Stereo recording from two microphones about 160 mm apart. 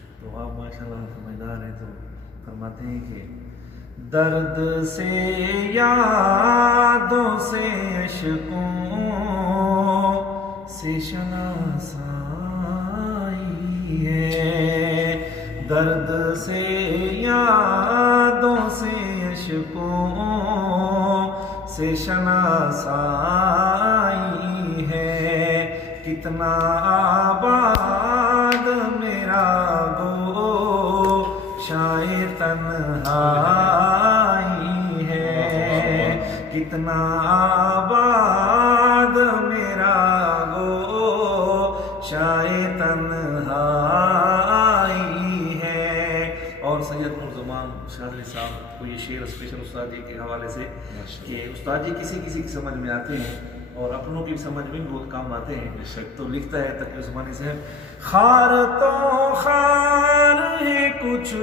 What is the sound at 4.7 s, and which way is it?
Music, 15° right (ahead or behind).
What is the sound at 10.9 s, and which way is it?
Music, 25° right (ahead or behind).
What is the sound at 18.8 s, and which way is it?
Music, 10° right (ahead or behind).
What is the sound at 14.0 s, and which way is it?
Mantra, 20° right (ahead or behind).